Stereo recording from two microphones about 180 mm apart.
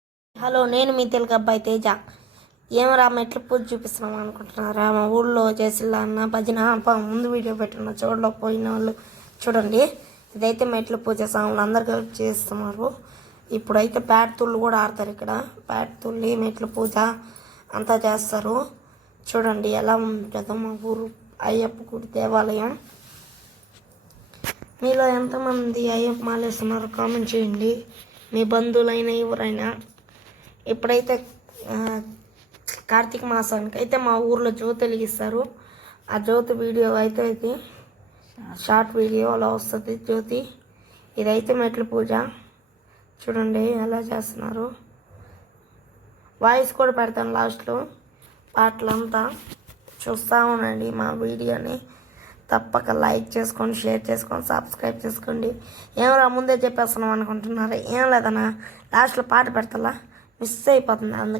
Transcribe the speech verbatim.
Hello, నేను మీ తెలుగు అబ్బాయి తేజ. ఏమరా మెట్ల పూజ చూపిస్తున్నాం అనుకుంటున్నారా? మా ఊళ్ళో చేసిల్లా అన్న భజన ముందు వీడియో పెట్టిన చూడలో పోయిన వాళ్ళు చూడండి. ఇదైతే మెట్ల పూజ సాములు అందరికీ చేస్తున్నారు. ఇప్పుడైతే ప్యాట్ తుళ్ళు కూడా ఆడతారు. ఇక్కడ ప్యాట్ తుల్లి మెట్ల పూజ అంతా చేస్తారు. చూడండి ఎలా ఉంటుందో మా ఊరు అయ్యప్ప గుడి దేవాలయం. మీలో ఎంతమంది అయ్యప్ప మాలేస్తున్నారు కామెంట్ చేయండి, మీ బంధువులైనా ఎవరైనా. ఇప్పుడైతే కార్తీక మాసానికి అయితే మా ఊర్లో జ్యోతి వెలిగిస్తారు. ఆ జ్యోతి వీడియో అయితే ఇది షార్ట్ వీడియో అలా వస్తుంది జ్యోతి. ఇదైతే మెట్ల పూజ చూడండి ఎలా చేస్తున్నారు. వాయిస్ కూడా పెడతాను లాస్ట్లో పాటలంతా. చూస్తూ ఉండండి మా వీడియోని. తప్పక లైక్ చేసుకోండి, షేర్ చేసుకోండి, సబ్స్క్రైబ్ చేసుకోండి. ఏమరా ముందే చెప్పేస్తున్నాం అనుకుంటున్నారా? ఏం లేదన్నా, లాస్ట్లో పాట పెడతా మిస్ అయిపోతుంది అందుకే.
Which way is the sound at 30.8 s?
20° right (ahead or behind).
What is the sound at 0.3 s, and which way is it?
A woman's voice, 35° right (ahead or behind).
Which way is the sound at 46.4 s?
20° right (ahead or behind).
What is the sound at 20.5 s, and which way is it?
Speech, 20° right (ahead or behind).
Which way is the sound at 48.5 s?
35° right (ahead or behind).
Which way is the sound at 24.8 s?
15° right (ahead or behind).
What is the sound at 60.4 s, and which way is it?
A woman's voice, 30° right (ahead or behind).